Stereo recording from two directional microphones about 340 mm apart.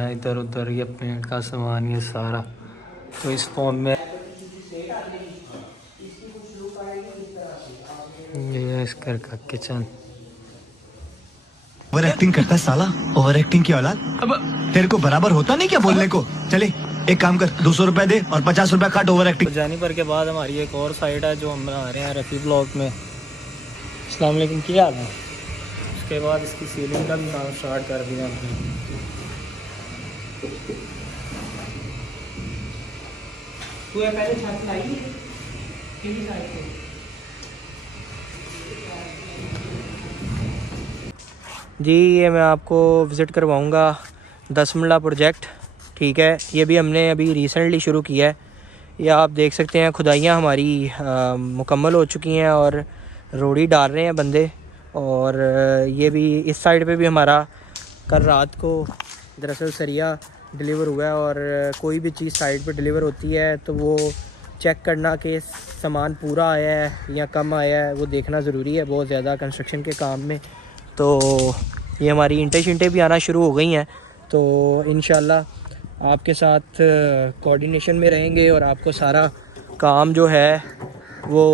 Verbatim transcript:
इधर उधर ये पेंट का सामान ये सारा, तो इस फॉर्म में ये इस घर का किचन। ओवर एक्टिंग करता है साला, ओवर एक्टिंग की औलाद। अब तेरे को बराबर होता नहीं क्या बोलने को? चले एक काम कर, दो सौ रुपए दे और पचास रुपए काट ओवर एक्टिंग। जानीपर के बाद हमारी एक और साइड है जो हम बना रहे हैं रफ़ी ब्लॉक में। अस्सलाम वालेकुम, क्या हाल है? उसके बाद इसकी सीलिंग का भी काम स्टार्ट कर दिया हमने। तू पहले छत लाई कितनी साइड से? जी ये मैं आपको विज़िट करवाऊंगा दस मरला प्रोजेक्ट, ठीक है। ये भी हमने अभी रिसेंटली शुरू किया है। ये आप देख सकते हैं खुदाइयाँ हमारी मुकम्मल हो चुकी हैं और रोड़ी डाल रहे हैं बंदे। और ये भी इस साइड पे भी हमारा कल रात को दरअसल सरिया डिलीवर हुआ है। और कोई भी चीज़ साइड पे डिलीवर होती है तो वो चेक करना कि सामान पूरा आया है या कम आया है, वो देखना ज़रूरी है बहुत ज़्यादा कंस्ट्रक्शन के काम में। तो ये हमारी इंटें शिंटें भी आना शुरू हो गई हैं, तो इंशाल्लाह आपके साथ कोऑर्डिनेशन में रहेंगे और आपको सारा काम जो है वो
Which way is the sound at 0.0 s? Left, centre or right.
Centre.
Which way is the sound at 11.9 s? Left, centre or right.
Centre.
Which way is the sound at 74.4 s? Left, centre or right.
Right.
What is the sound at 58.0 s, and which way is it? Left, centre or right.
Speech, left.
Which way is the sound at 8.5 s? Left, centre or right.
Centre.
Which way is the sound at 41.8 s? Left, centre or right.
Centre.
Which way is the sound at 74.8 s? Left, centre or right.
Centre.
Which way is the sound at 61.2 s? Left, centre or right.
Centre.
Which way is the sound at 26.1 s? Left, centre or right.
Centre.